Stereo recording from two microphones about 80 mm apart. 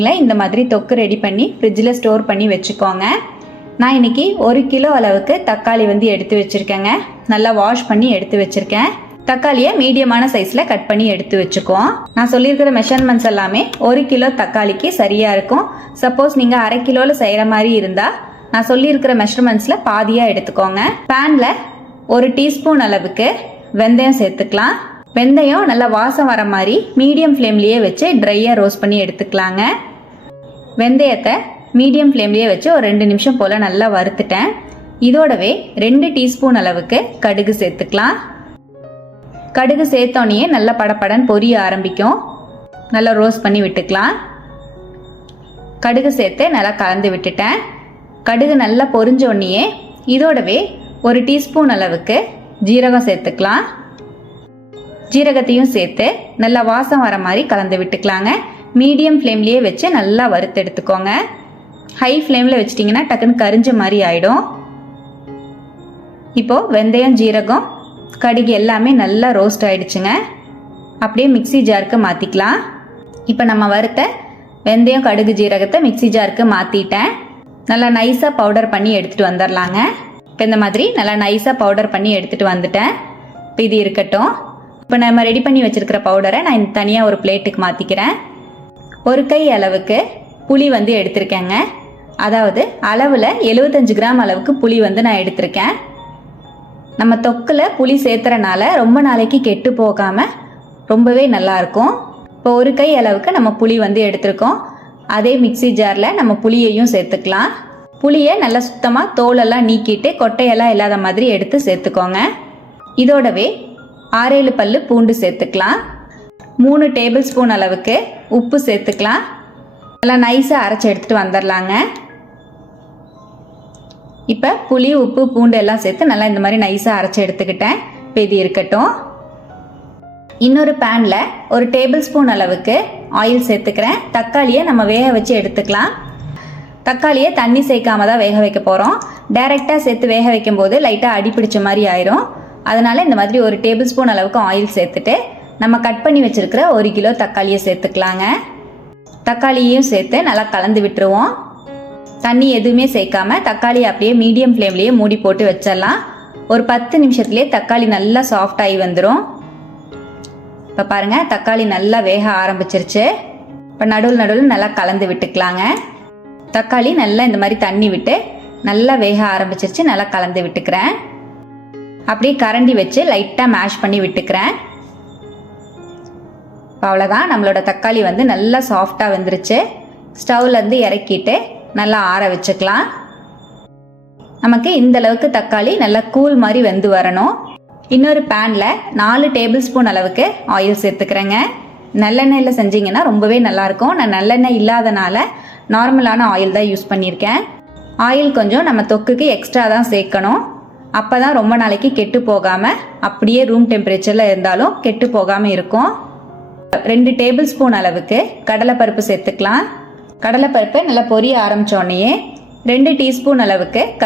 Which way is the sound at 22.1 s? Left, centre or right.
Centre.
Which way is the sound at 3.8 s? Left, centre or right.
Centre.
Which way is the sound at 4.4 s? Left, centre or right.
Right.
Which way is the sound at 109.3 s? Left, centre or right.
Centre.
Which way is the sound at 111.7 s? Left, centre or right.
Centre.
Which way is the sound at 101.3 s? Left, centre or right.
Right.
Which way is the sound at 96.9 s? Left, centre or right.
Right.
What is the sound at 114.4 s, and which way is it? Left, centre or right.
A woman's voice, right.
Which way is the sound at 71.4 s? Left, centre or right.
Right.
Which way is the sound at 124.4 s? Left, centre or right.
Right.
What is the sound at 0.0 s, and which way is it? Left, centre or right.
A woman's voice, centre.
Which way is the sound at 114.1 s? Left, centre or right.
Right.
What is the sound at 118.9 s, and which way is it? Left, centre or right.
Speech, right.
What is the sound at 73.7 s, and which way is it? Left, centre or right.
A woman's voice, right.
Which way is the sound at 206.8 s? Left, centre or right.
Right.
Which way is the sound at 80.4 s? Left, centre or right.
Centre.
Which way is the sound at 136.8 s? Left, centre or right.
Right.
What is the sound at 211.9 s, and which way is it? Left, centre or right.
A woman's voice, right.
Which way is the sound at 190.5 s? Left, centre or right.
Right.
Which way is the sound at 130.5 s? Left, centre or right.
Right.